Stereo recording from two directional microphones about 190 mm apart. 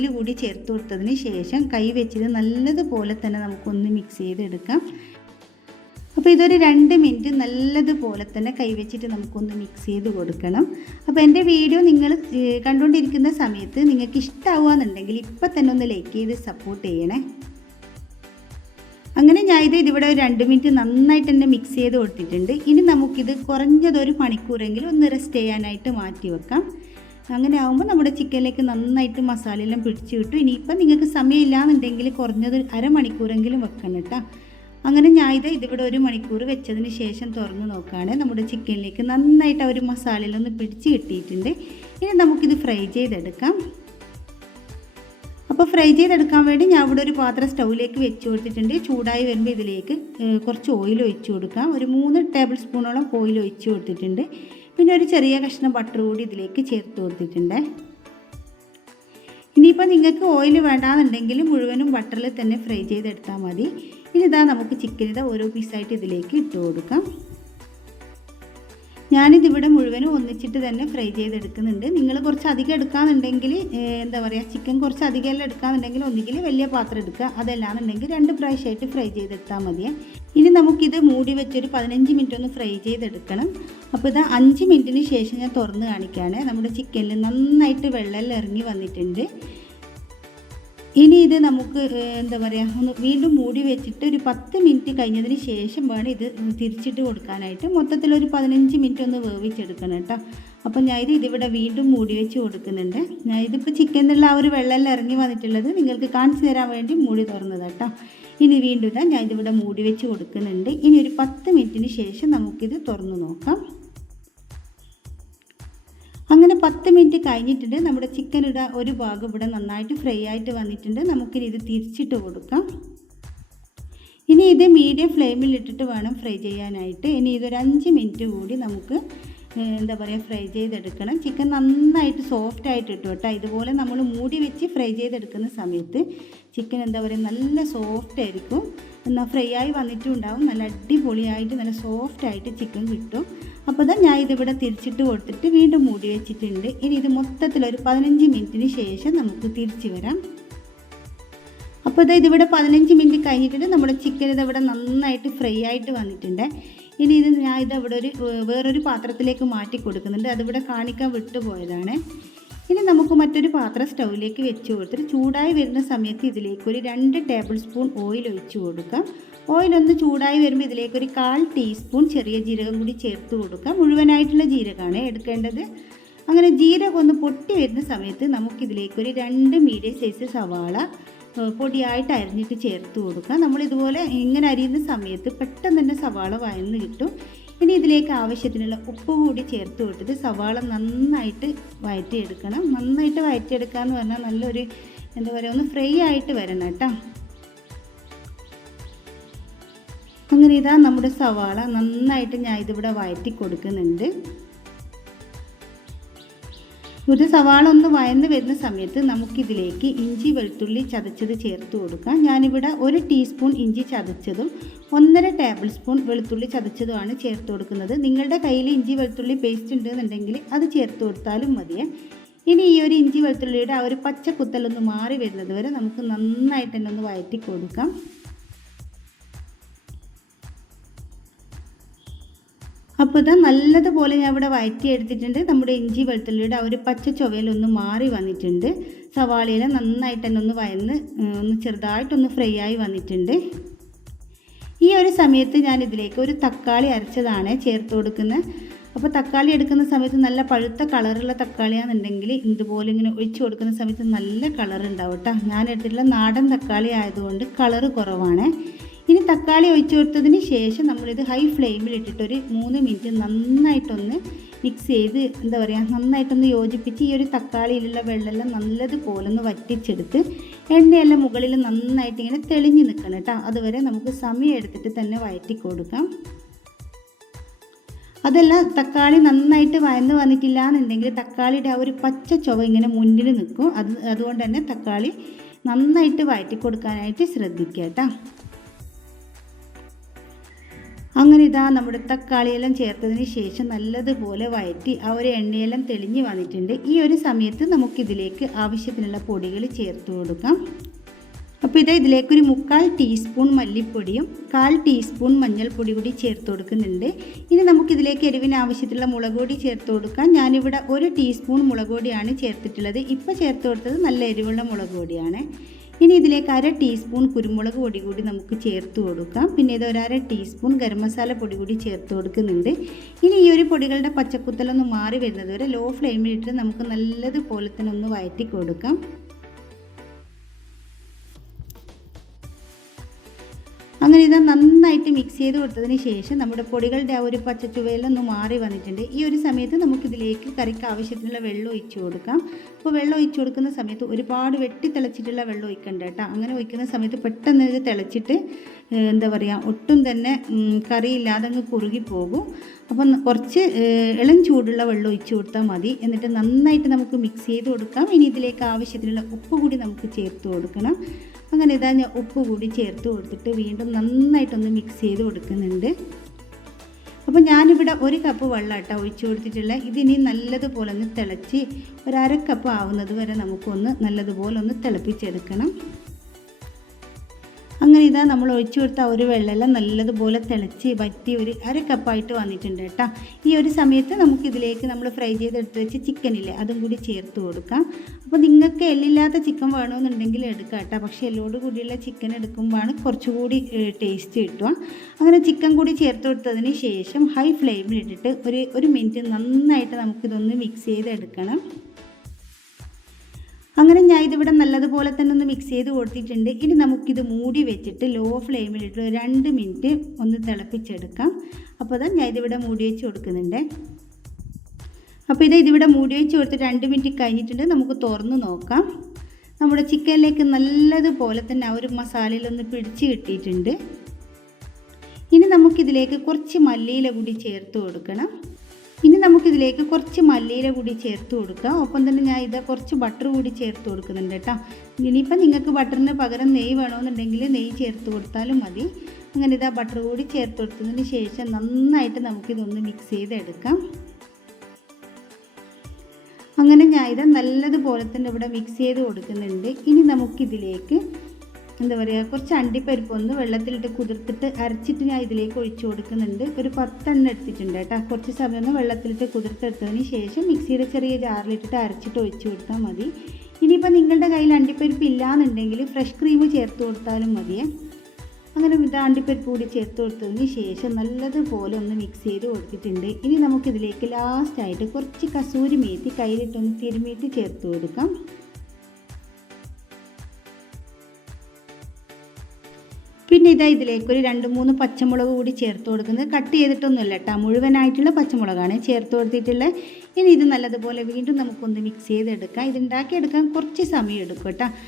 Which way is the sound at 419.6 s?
45° left (ahead or behind).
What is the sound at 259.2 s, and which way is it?
A woman's voice, 45° left (ahead or behind).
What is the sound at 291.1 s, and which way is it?
A woman's voice, 45° left (ahead or behind).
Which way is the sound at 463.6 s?
40° left (ahead or behind).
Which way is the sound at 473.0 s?
40° left (ahead or behind).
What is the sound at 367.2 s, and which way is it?
A woman's voice, 45° left (ahead or behind).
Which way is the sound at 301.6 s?
45° left (ahead or behind).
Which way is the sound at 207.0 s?
45° left (ahead or behind).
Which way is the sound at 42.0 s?
45° left (ahead or behind).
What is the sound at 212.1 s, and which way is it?
A woman's voice, 45° left (ahead or behind).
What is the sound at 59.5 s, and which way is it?
A woman's voice, 45° left (ahead or behind).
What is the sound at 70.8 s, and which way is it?
A woman's voice, 45° left (ahead or behind).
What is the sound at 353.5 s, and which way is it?
A woman's voice, 45° left (ahead or behind).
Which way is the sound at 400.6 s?
45° left (ahead or behind).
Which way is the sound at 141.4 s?
45° left (ahead or behind).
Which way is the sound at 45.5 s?
45° left (ahead or behind).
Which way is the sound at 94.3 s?
45° left (ahead or behind).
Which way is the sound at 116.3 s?
45° left (ahead or behind).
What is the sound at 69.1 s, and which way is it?
A woman's voice, 45° left (ahead or behind).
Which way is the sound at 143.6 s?
45° left (ahead or behind).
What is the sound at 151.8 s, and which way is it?
A woman's voice, 40° left (ahead or behind).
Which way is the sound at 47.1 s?
45° left (ahead or behind).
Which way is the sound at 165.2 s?
45° left (ahead or behind).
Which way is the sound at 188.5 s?
45° left (ahead or behind).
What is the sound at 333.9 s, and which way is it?
A woman's voice, 45° left (ahead or behind).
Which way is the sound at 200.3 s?
45° left (ahead or behind).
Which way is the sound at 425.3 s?
45° left (ahead or behind).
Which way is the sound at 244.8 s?
40° left (ahead or behind).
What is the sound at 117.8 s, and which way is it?
A woman's voice, 45° left (ahead or behind).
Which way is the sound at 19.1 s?
45° left (ahead or behind).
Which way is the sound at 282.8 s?
45° left (ahead or behind).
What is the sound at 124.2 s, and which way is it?
A woman's voice, 45° left (ahead or behind).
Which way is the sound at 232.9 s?
45° left (ahead or behind).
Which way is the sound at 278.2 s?
40° left (ahead or behind).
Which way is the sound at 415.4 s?
45° left (ahead or behind).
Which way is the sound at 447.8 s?
45° left (ahead or behind).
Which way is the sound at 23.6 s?
45° left (ahead or behind).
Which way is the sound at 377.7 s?
40° left (ahead or behind).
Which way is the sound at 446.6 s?
45° left (ahead or behind).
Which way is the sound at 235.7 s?
45° left (ahead or behind).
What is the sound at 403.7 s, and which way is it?
A woman's voice, 45° left (ahead or behind).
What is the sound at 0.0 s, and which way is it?
A woman's voice, 40° left (ahead or behind).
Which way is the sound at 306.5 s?
45° left (ahead or behind).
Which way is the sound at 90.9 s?
45° left (ahead or behind).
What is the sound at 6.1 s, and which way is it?
A woman's voice, 40° left (ahead or behind).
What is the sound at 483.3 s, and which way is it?
Speech, 45° left (ahead or behind).